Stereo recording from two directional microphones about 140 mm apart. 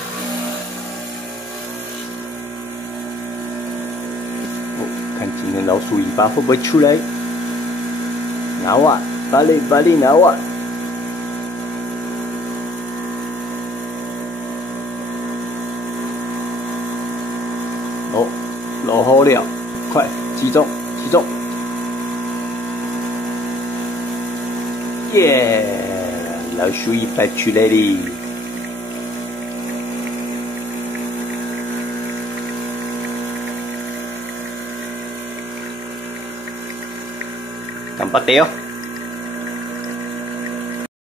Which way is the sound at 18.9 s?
20° left (ahead or behind).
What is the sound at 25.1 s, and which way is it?
Speech, 20° left (ahead or behind).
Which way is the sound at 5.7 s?
25° left (ahead or behind).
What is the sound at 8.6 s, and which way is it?
Speech, 20° left (ahead or behind).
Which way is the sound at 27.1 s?
20° left (ahead or behind).